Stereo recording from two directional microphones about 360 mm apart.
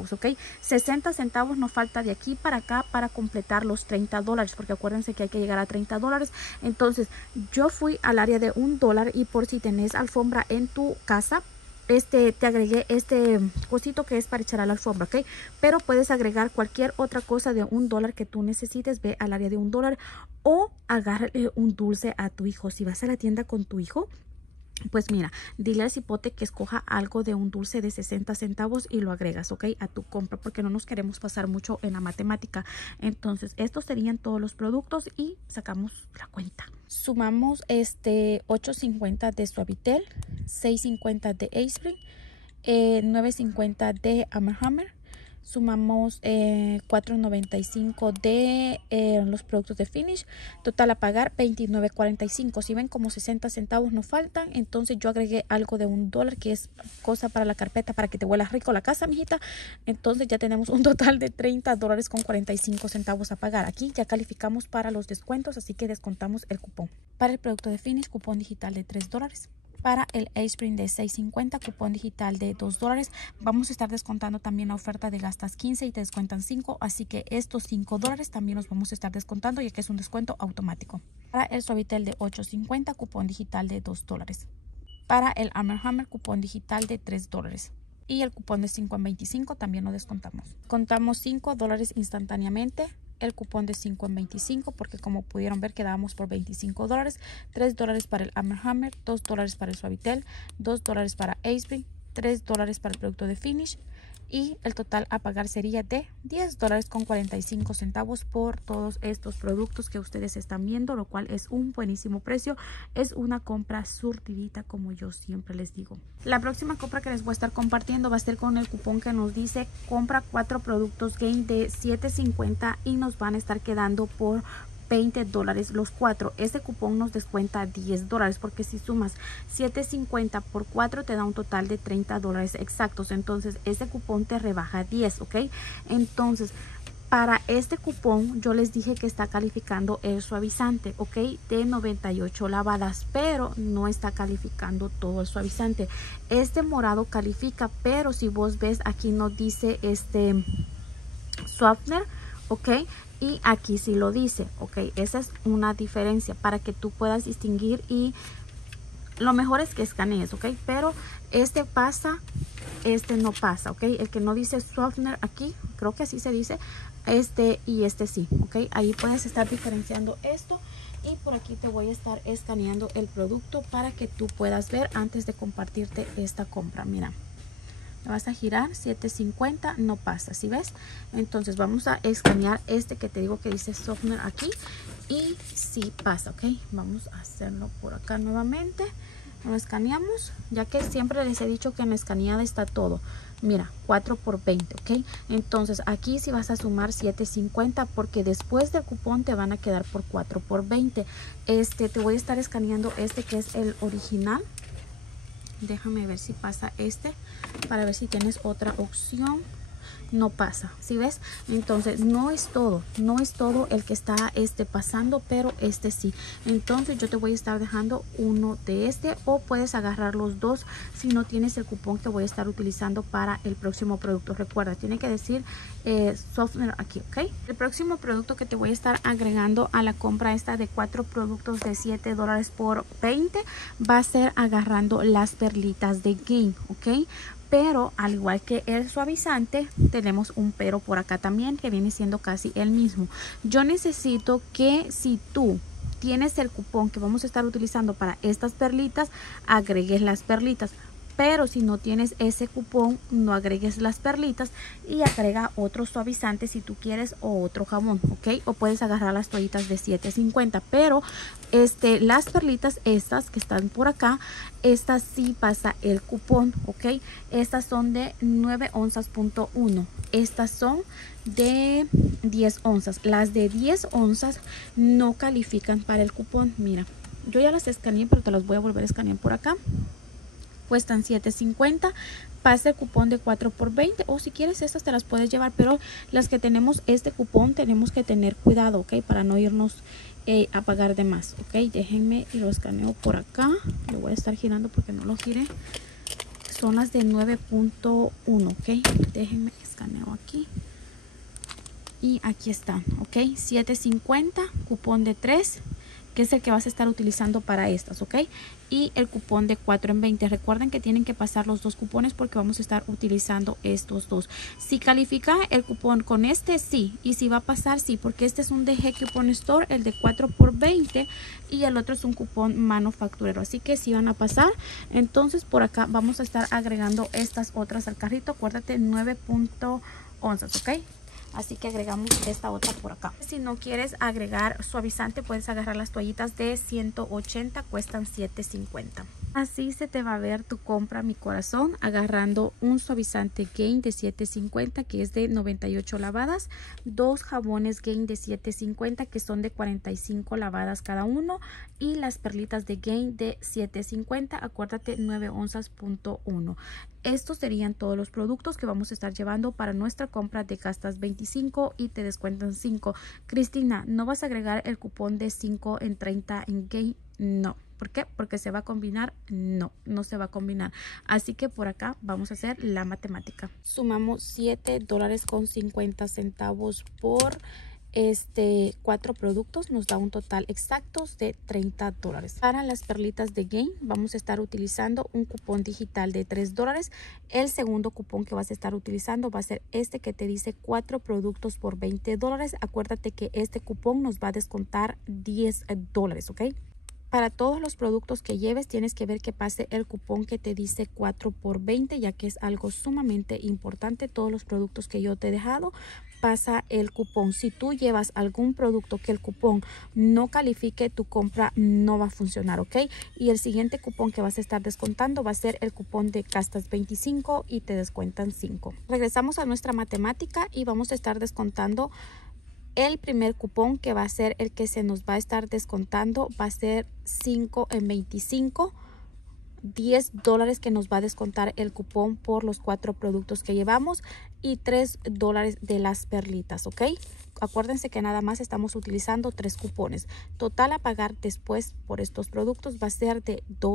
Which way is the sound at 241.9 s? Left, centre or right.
Right.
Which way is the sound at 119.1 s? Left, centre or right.
Centre.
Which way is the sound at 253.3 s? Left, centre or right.
Right.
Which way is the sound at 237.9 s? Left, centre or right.
Centre.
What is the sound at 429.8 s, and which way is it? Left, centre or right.
Speech, centre.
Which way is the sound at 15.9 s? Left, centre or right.
Centre.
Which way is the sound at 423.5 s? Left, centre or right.
Centre.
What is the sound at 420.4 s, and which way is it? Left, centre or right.
Speech, centre.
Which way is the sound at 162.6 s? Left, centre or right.
Centre.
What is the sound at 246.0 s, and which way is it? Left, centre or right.
A woman's voice, right.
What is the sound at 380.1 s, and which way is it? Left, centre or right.
Speech, centre.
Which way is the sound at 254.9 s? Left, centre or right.
Centre.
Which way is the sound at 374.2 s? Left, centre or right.
Centre.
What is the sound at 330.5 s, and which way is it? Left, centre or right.
A woman's voice, centre.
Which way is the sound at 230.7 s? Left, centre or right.
Centre.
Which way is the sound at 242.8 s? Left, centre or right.
Centre.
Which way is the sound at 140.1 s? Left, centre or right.
Centre.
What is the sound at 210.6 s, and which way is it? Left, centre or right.
A woman's voice, centre.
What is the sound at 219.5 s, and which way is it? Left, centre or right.
A woman's voice, centre.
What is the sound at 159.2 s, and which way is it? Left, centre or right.
Speech, centre.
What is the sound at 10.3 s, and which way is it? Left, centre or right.
Speech, centre.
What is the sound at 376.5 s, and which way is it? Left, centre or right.
Speech, right.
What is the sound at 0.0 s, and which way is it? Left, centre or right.
Speech, centre.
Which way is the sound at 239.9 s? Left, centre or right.
Right.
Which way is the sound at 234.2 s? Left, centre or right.
Right.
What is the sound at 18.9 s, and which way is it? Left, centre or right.
Speech, centre.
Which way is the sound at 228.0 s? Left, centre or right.
Right.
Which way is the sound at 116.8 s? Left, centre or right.
Centre.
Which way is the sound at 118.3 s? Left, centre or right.
Right.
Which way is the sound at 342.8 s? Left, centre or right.
Centre.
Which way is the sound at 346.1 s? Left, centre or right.
Centre.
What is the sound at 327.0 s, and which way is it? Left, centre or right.
Speech, centre.